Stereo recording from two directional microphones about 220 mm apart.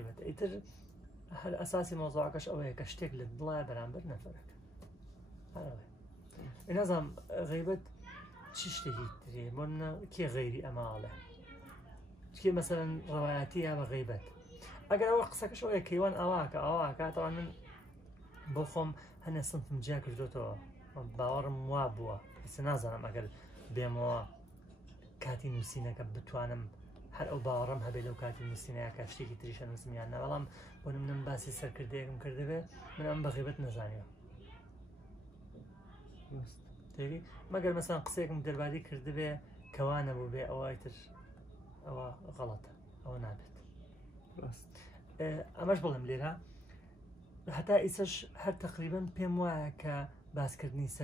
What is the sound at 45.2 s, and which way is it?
Speech, 10° left (ahead or behind).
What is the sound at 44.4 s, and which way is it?
A woman's voice, 50° left (ahead or behind).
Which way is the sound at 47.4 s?
10° left (ahead or behind).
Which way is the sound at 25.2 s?
15° left (ahead or behind).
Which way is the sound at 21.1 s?
15° left (ahead or behind).